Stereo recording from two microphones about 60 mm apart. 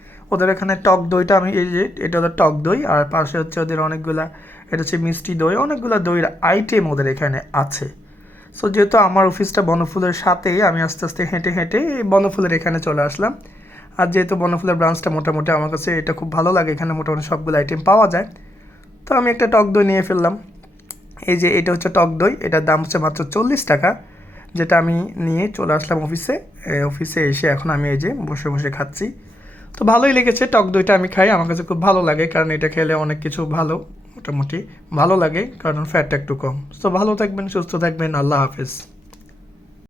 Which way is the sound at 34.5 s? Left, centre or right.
Left.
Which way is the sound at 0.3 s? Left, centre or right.
Left.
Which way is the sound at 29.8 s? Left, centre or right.
Left.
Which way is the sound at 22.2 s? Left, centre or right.
Left.